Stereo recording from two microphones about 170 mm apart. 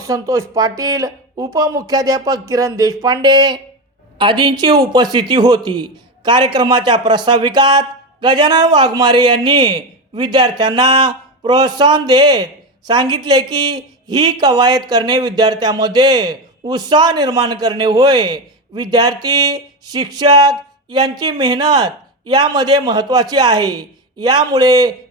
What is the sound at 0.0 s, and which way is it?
A man's voice, 20° right (ahead or behind).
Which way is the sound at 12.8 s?
25° right (ahead or behind).